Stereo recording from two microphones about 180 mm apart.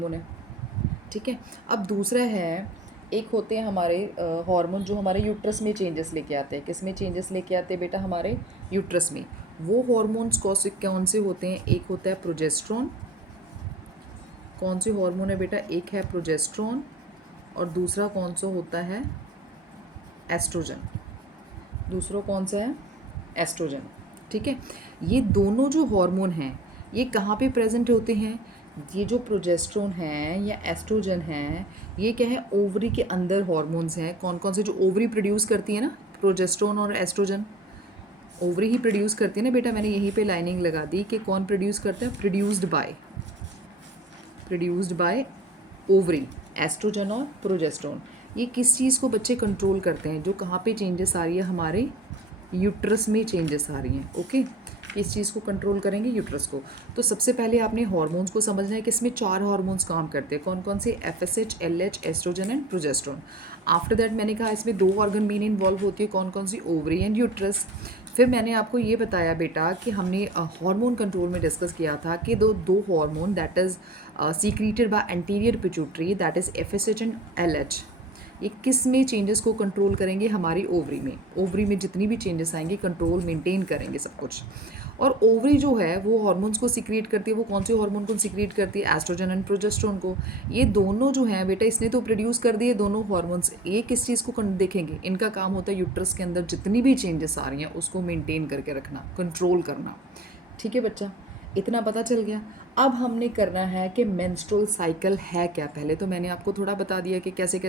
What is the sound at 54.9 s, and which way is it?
A woman's voice, 60° right (ahead or behind).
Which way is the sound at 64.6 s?
60° right (ahead or behind).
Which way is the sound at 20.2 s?
60° right (ahead or behind).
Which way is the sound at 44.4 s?
60° right (ahead or behind).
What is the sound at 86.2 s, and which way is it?
Speech, 55° right (ahead or behind).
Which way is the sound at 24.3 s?
55° right (ahead or behind).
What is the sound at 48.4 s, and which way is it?
A woman's voice, 55° right (ahead or behind).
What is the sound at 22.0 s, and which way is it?
A woman's voice, 40° right (ahead or behind).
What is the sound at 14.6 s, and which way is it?
Speech, 60° right (ahead or behind).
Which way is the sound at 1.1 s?
50° right (ahead or behind).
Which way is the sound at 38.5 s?
60° right (ahead or behind).